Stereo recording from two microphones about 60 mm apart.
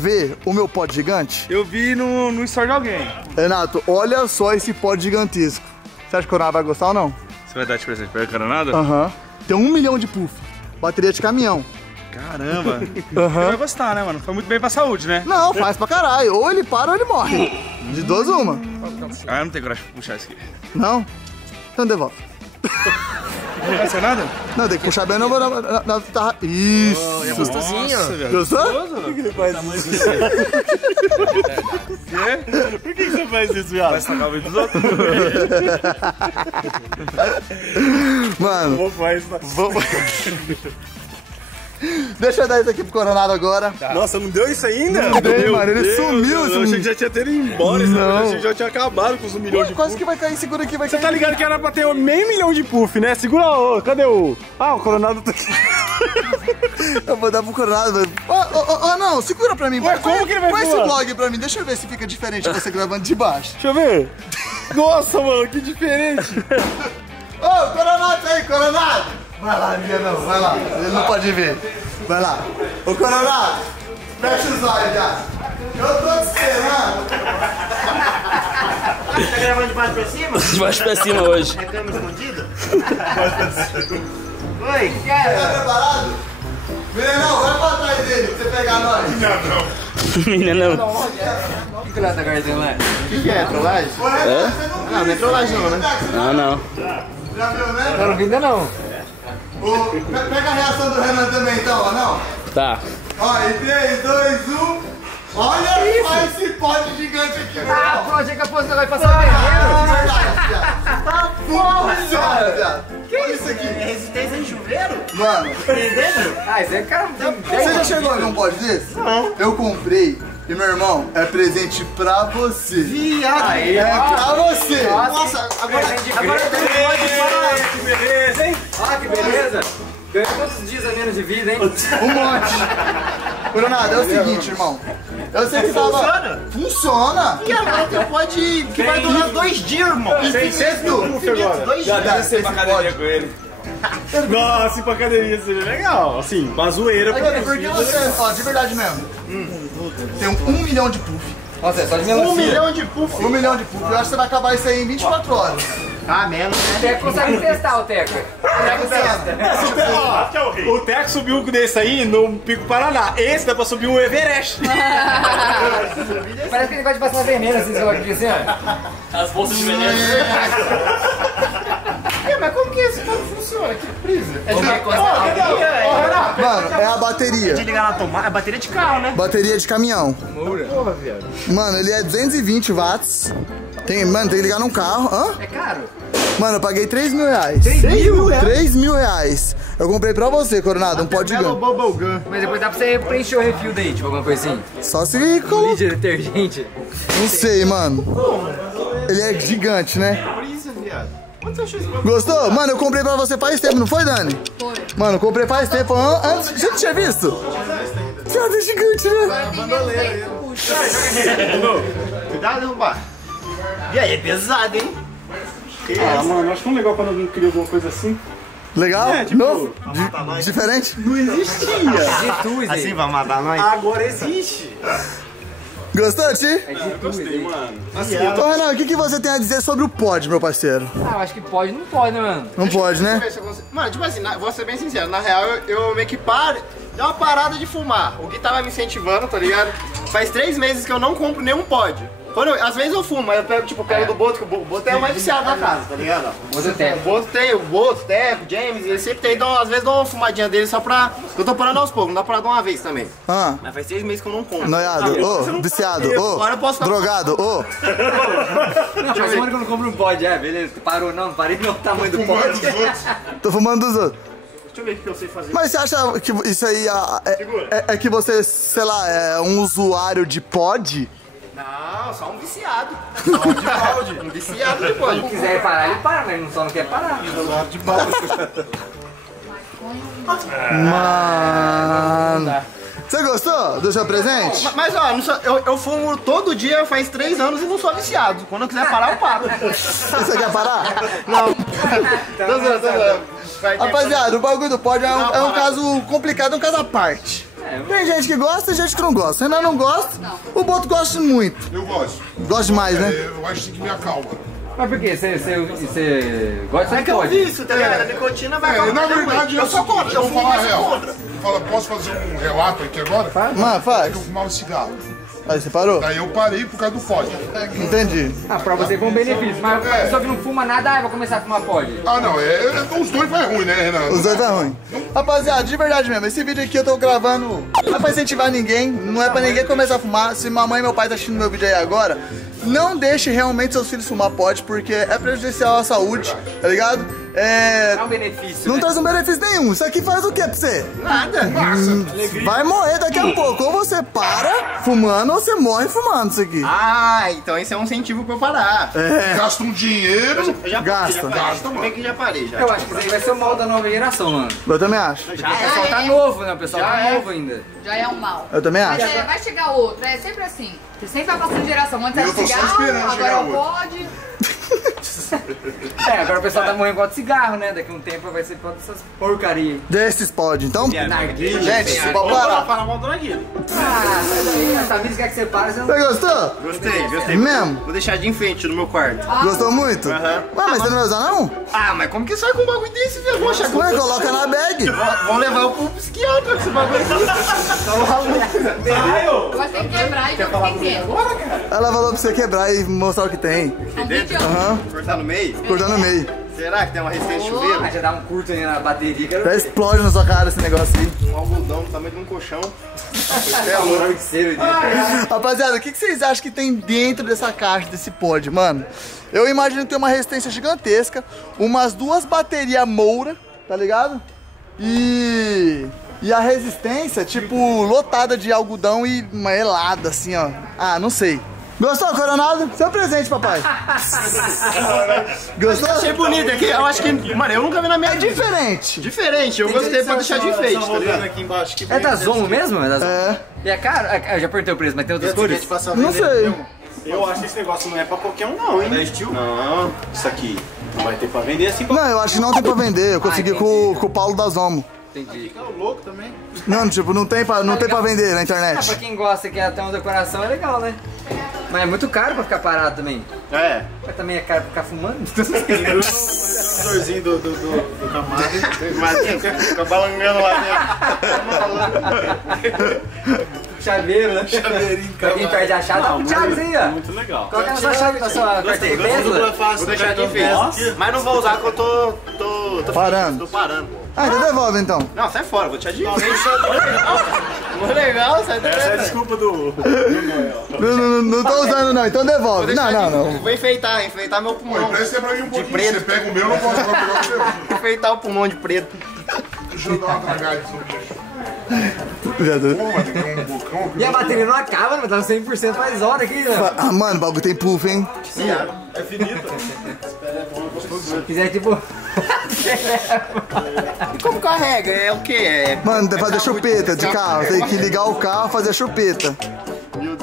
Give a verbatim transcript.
Vê o meu pote gigante? Eu vi no, no story de alguém. Renato, olha só esse pote gigantesco. Você acha que o Coronado vai gostar ou não? Você vai dar de presente pra Coronado? Aham. Uhum. Tem um milhão de puff. Bateria de caminhão. Caramba. Uhum. Ele vai gostar, né, mano? Foi muito bem pra saúde, né? Não, faz pra caralho. Ou ele para ou ele morre. De duas uma. Ah, eu não tenho coragem de puxar isso aqui. Não? Então devolve. Não vai ser nada? Não, tem que puxar bem na... na, na, na tá... Isso! Oh, é gostosinho. Gostou? Por que ele faz isso? Quê? Por que você faz isso, viado? Vai sacar o vídeo dos outros? Mano... Vou fazer isso. Deixa eu dar isso aqui pro Coronado agora. Tá. Nossa, não deu isso ainda? Não deu, mano. Ele Deus, sumiu. Eu achei que já tinha ido embora. Eu achei que já tinha acabado com os um milhão de quase puff. Que vai cair, segura aqui, vai Você cair. Você tá ligado que era pra ter meio milhão de puff, né? Segura, ô, cadê o... Ah, o Coronado tá aqui. Eu vou dar pro Coronado, velho. Ô, ô, ô, não, segura pra mim. Ué, como vai, que ele vai Faz esse vlog pra mim, deixa eu ver se fica diferente você gravando de baixo. Deixa eu ver. Nossa, mano, que diferente. Ô, oh, Coronado, aí, Coronado. Vai lá, Miguel, não, vai lá. Ele não pode ver. Vai lá. Ô, Coronado, fecha os olhos já. Eu tô te esperando. Tá gravando de baixo pra cima? De baixo pra cima hoje. É câmera escondida? Oi, cara. Tá preparado? Menino, vai pra trás dele pra você pegar nós. Não, não. Menino, não. O que que ela tá guardando lá? O que que é? Trollagem? É? Não, não é trollagem não, né? Não, não. Já viu, né? Não, não vi ainda não. Oh, pega a reação do Renan também, então, ó, não? Tá. Ó, em três, dois, um. Olha isso. Só esse pote gigante aqui, meu irmão. Ah, pô, achei que a posição vai passar veneno. Tá porra, viado. Que é isso aqui? É resistência em chuveiro? Mano. Entendendo? Ah, isso é cara. Você já chegou a ver um pote desse? Não. Eu comprei. E meu irmão, é presente pra você. Viado, é ó, pra você. Nossa, nossa agora, agora tem um pode falar. Que beleza, hein? Ah, que beleza. Ganhou quantos dias a menos de vida, hein? Um monte. Coronado, é o seguinte, irmão. Eu sei que tava... Funciona? Funciona. E a máquina pode... Que vai durar dois dias, irmão. seiscentos mil agora. Dois dias. Já descer pra academia com ele. Nossa, ir pra academia seria legal. Assim, uma zoeira. Porque você, ó, de verdade mesmo. Hum. Tem um, um milhão de puff. Nossa, é só de melancia. Um milhão de puff? Um milhão de puff. Eu acho que você vai acabar isso aí em vinte e quatro horas. Ah, menos, né? O Teco consegue testar, o Teco. O Teco O Teco subiu um desse aí no Pico Paraná. Esse dá pra subir um Everest. Parece que ele gosta de passar veneno assim, sei lá, aqui assim, ó. As bolsas de veneno. É, mas como que esse ponto funciona? Que brisa. É de uma coisa. Mano, é a bateria. De ligar na tomada, é bateria de carro, né? Bateria de caminhão. Porra, viado. Mano, ele é duzentos e vinte watts. Tem, mano, tem que ligar num carro. Hã? É caro? Mano, eu paguei três mil reais. três mil reais? três mil reais. Eu comprei pra você, Coronado, um pote de gun. Mas depois dá pra você preencher o refil daí, tipo alguma coisa assim? Só se colocar. De detergente? Não sei, mano. Ele é gigante, né? Gostou? Mano, eu comprei pra você faz tempo, não foi, Dani? Foi. Mano, eu comprei faz tempo. Antes, você não tinha visto? Viado, é gigante, né? Cuidado, derrubar. E aí, é pesado, hein? Ah, mano, acho tão legal quando alguém cria alguma coisa assim. Legal? É, tipo, novo? Di diferente? Não existia. Assim vai matar nós? Agora existe. Gostou, Ti? É eu gostei, mano. Assim, Ô, Renan, o que, que você tem a dizer sobre o pod, meu parceiro? Ah, eu acho que pode, não pode, né, mano? Não Deixa pode, né? Mano, tipo assim, vou ser bem sincero, na real, eu, eu meio que paro, dei uma parada de fumar. O Gui tava me incentivando, tá ligado? Faz três meses que eu não compro nenhum pod. Quando eu, às vezes eu fumo, mas eu pego, tipo, pego é. do Boto, que o Boto é o mais viciado da casa, tá ligado? O Boto tem, o Boto tem, o Boto, o Teco, o James, ele sempre tem, então às vezes dou uma fumadinha dele só pra... Eu tô parando aos poucos, não dá pra dar uma vez também. Ah. Mas faz seis meses que eu não compro. Noiado, ô, oh, viciado, ô, oh, drogado, ô. Oh. Deixa eu ver. que eu não compro um pod, é, beleza, tu parou não, não parei no tamanho do pod. Tô fumando dos outros. Deixa eu ver o que eu sei fazer. Mas você acha que isso aí é, é, é que você, sei lá, é um usuário de pod? Não, só um viciado. Só um de balde. Um viciado de balde. Se quiser parar, ele para, mas só não quer parar. Usuário de balde. Mano. Você gostou do seu presente? Mas, mas ó, não sou, eu, eu fumo todo dia faz três anos e não sou viciado. Quando eu quiser parar, eu paro. Você quer parar? Não. Tô zoando, tô zoando. Rapaziada, o bagulho do pod é um, é um caso complicado, um caso à parte. Tem gente que gosta e gente que não gosta. Renan não gosta, o Boto gosta muito. Eu gosto. Gosta demais, né? Eu acho que me acalma. Mas por quê? Você, você, você gosta de pod? É que eu vi, tá ligado? A nicotina vai acalmar. Na verdade, eu sou contra, eu fumo mais contra. Fala, posso fazer um relato aqui agora? Faz. Mano, faz. Eu fumava cigarro. Aí você parou? Daí eu parei por causa do pod. Entendi. Ah, pra você foi um benefício. Mas a pessoa que não fuma nada, ah, vai começar a fumar pod. Ah, não. É, é, os dois vai ruim, né, Renan? Os dois vai ruim. Rapaziada, de verdade mesmo, esse vídeo aqui eu tô gravando. Não é pra incentivar ninguém, não é pra ninguém começar a fumar. Se mamãe e meu pai tá assistindo meu vídeo aí agora, não deixe realmente seus filhos fumar pod, porque é prejudicial à saúde, tá ligado? É... Não é um benefício, Não né? traz um benefício nenhum. Isso aqui faz o que pra você? Nada. Hum, vai morrer daqui a pouco. Ou você para fumando, ou você morre fumando isso aqui. Ah, então esse é um incentivo pra eu parar. É. Gasta um dinheiro. Eu já, eu já Gasta. Já Gasta, mano. Que já parei, já. Eu acho que isso aí vai ser o mal da nova geração, mano. Eu também acho. Já o pessoal é. tá novo, né? O pessoal já tá é. novo ainda. Já é um mal. Eu também acho. É, vai chegar outro. É sempre assim. Você sempre vai passando de geração. Antes era cigarro, agora pode. É, agora o pessoal tá morrendo com cigarro, né? Daqui a um tempo vai ser por essas porcaria. Desses pode, então? Narguilha. Gente, você pode parar. Para mal do narguilha. Ah, sai daí. Essa música que você para, você não... Você gostou? Gostei, gostei. Mesmo? Vou deixar de enfeite no meu quarto. Ah. Gostou muito? Aham. Uhum. Ah, mas você não vai usar, não? Ah, mas como que sai com um bagulho desse, velho? Poxa, Ué, coloca na bag. Vamos levar o pro psiquiatra com esse bagulho aqui. Mas tem que quebrar, então tem que ter. Bora, cara. Ela falou pra você quebrar e mostrar o que tem. Aham. Uhum. Cortar no meio? Cortar no meio. Será que tem uma resistência de chuveiro? Ah, já dá um curto aí na bateria. Já explode na sua cara esse negócio aí. Um algodão do tamanho de um colchão. Rapaziada, o que vocês acham que tem dentro dessa caixa, desse pod, mano? Eu imagino que tem uma resistência gigantesca, umas duas baterias Moura, tá ligado? E... E a resistência, tipo, lotada de algodão e uma helada, assim, ó. Ah, não sei. Gostou, Coronado? Seu presente, papai. Gostou? Achei bonito aqui. Eu acho que, mano, eu nunca vi na minha vida. É diferente. Diferente. Eu gostei pra deixar de enfeite, tá ligado? Aqui embaixo, que é da Zomo mesmo? É. Da Zomo. É. E é caro? Eu já perguntei o preço, mas tem outras cores? Não sei. Eu acho que esse negócio não é pra qualquer um, não, hein? É estilo? Não. Isso aqui não vai ter pra vender assim. Não, eu acho que não tem pra vender. Eu consegui ah, com, com o Paulo da Zomo. Entendi. Fica louco também. Não, tipo, não tem pra, não tem pra vender na internet. Ah, pra quem gosta que é até uma decoração é legal, né? Mas é muito caro pra ficar parado também. É. Mas também é caro pra ficar fumando. O dorzinho do, do, do, do Camado. Fica balangando lá dentro. Chaveiro, né? Chaveirinho. Pra quem perde a chave, dá um Thiago aí, ó. Muito legal. Coloca na sua chave, na sua carteira de Tesla. Vou deixar de enfeite. Mas não vou usar porque eu tô... tô, tô parando. Tô parando. Ah, então devolve então. Não, sai fora, vou te adiar. Muito legal, sai daí. Essa é a desculpa do... Não, não, não tô usando não, então devolve. Não, não, não. Vou enfeitar, enfeitar meu pulmão. Parece pra mim um pouquinho. Você pega o meu, eu não posso pegar o seu. Enfeitar o pulmão de preto. Deixa eu dar uma tragada de bicho. E a bateria não acaba, mas tá cem por cento mais hora aqui, né? Ah, mano, o bagulho tem puff, hein? Sim, é finito. Se quiser, tipo... E como carrega? É o quê? É... Mano, deve fazer chupeta de carro. Tem que ligar o carro e fazer a chupeta.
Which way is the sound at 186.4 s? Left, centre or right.
Left.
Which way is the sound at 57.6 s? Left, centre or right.
Left.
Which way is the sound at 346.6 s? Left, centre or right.
Centre.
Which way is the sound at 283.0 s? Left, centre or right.
Left.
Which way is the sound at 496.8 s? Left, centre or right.
Left.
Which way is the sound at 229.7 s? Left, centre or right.
Centre.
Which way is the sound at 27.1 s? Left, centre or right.
Right.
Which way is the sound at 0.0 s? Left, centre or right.
Left.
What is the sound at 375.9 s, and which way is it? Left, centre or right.
A man's voice, right.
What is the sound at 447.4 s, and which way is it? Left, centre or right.
Speech, left.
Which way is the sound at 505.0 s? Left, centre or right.
Left.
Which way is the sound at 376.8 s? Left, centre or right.
Centre.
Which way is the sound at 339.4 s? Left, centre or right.
Left.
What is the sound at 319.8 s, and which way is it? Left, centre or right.
Speech, centre.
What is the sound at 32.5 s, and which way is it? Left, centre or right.
Speech, right.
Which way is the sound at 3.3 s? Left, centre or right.
Centre.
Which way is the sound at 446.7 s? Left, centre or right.
Left.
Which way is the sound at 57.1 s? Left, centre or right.
Left.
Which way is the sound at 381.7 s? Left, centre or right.
Centre.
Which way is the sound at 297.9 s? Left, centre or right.
Left.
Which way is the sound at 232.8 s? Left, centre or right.
Left.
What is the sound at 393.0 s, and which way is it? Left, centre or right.
Speech, left.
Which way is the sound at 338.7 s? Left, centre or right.
Left.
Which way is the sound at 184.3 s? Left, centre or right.
Left.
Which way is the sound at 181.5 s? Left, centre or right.
Left.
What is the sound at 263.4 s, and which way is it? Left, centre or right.
Speech, left.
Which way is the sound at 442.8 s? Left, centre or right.
Left.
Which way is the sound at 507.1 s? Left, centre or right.
Left.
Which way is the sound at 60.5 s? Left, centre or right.
Centre.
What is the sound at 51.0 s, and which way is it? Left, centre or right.
Speech, centre.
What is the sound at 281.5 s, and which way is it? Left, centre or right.
Mantra, centre.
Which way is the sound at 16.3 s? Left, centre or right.
Left.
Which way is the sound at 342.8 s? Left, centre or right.
Left.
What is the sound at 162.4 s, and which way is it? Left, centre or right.
Speech, centre.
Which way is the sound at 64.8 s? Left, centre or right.
Right.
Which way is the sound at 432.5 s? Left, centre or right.
Right.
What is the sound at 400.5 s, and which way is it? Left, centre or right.
Speech, centre.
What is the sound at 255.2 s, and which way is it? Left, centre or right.
Speech, left.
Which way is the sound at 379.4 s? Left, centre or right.
Left.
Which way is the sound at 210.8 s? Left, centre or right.
Left.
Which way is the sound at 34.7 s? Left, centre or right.
Right.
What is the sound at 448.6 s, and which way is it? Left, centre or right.
Speech, left.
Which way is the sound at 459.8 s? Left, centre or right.
Centre.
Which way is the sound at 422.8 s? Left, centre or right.
Right.